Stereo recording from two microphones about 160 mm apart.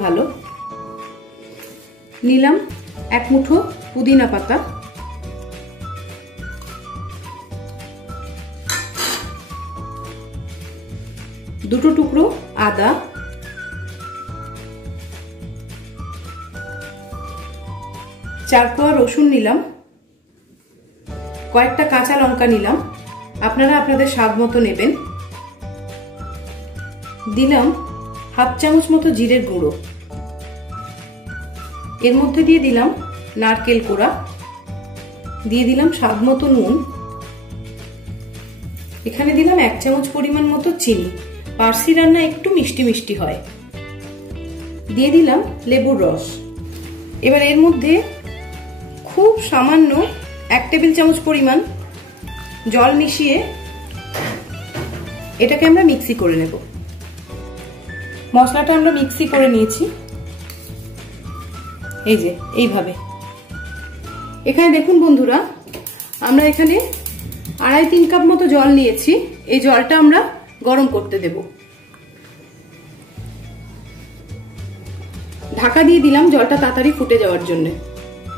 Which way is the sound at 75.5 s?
50° left (ahead or behind).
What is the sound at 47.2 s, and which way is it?
A woman's voice, 55° left (ahead or behind).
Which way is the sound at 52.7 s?
60° left (ahead or behind).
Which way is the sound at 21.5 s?
60° left (ahead or behind).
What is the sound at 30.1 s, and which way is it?
Music, centre (ahead or behind).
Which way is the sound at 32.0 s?
60° left (ahead or behind).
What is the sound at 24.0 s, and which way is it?
A woman's voice, 55° left (ahead or behind).